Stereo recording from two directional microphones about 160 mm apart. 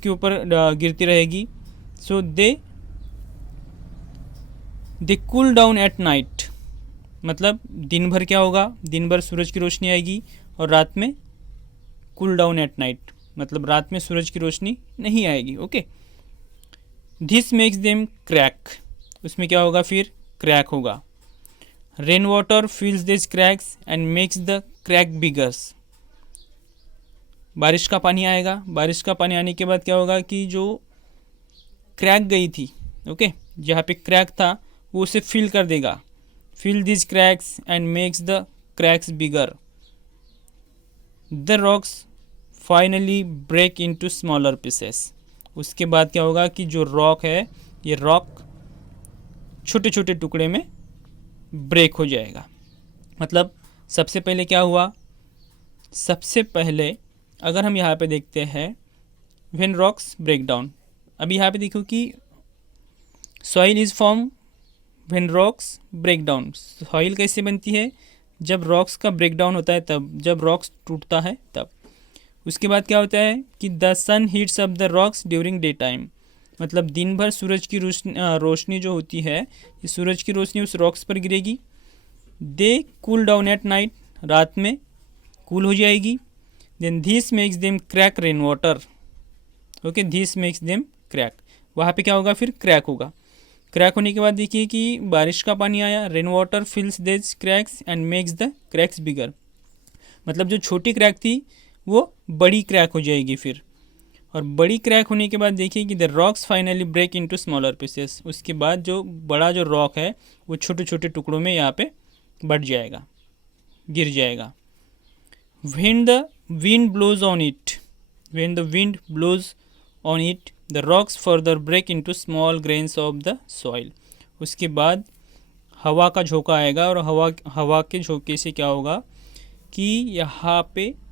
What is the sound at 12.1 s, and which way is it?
Speech, 25° right (ahead or behind).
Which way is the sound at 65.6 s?
30° right (ahead or behind).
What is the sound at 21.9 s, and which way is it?
Speech, 30° right (ahead or behind).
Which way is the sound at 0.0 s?
30° right (ahead or behind).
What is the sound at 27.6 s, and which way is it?
Speech, 30° right (ahead or behind).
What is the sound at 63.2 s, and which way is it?
Speech, 30° right (ahead or behind).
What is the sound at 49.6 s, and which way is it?
Speech, 30° right (ahead or behind).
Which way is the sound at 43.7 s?
30° right (ahead or behind).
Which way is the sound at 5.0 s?
30° right (ahead or behind).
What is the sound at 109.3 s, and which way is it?
Speech, 30° right (ahead or behind).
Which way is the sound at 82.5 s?
30° right (ahead or behind).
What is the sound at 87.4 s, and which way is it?
Speech, 30° right (ahead or behind).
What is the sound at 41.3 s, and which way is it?
Speech, 30° right (ahead or behind).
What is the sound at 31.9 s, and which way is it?
Speech, 35° right (ahead or behind).